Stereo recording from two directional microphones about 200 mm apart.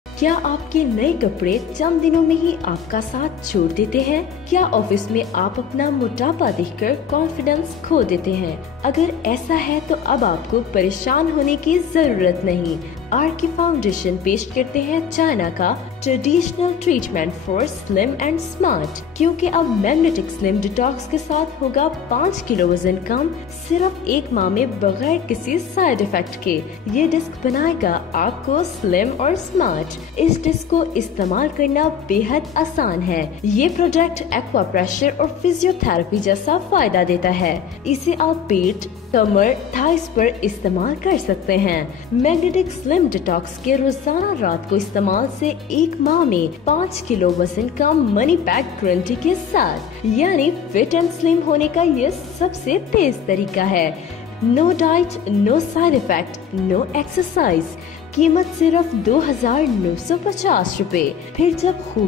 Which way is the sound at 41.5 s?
50° left (ahead or behind).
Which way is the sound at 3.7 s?
45° left (ahead or behind).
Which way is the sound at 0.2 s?
40° left (ahead or behind).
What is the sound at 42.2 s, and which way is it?
A woman's voice, 35° left (ahead or behind).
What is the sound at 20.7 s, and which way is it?
A woman's voice, 35° left (ahead or behind).